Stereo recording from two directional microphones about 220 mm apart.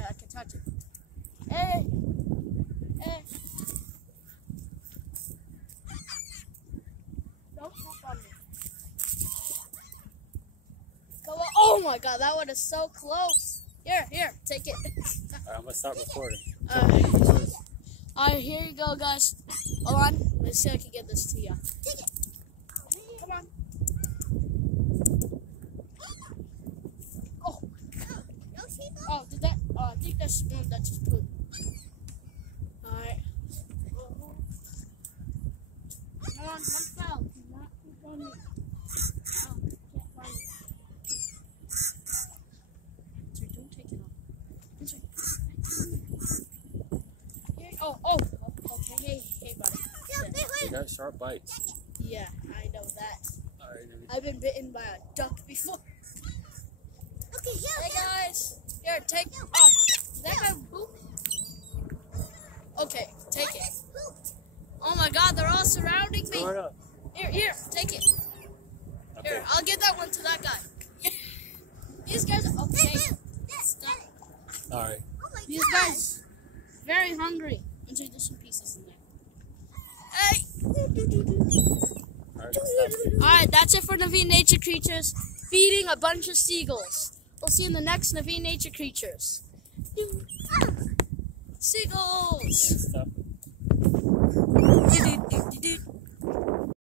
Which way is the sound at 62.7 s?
40° left (ahead or behind).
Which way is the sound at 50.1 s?
55° right (ahead or behind).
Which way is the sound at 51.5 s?
50° right (ahead or behind).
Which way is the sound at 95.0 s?
5° left (ahead or behind).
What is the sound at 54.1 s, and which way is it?
Speech, 25° left (ahead or behind).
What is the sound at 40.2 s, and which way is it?
Goose, 30° left (ahead or behind).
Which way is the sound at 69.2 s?
50° left (ahead or behind).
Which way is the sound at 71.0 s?
30° left (ahead or behind).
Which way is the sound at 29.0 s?
25° left (ahead or behind).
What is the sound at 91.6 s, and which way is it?
Speech, 35° left (ahead or behind).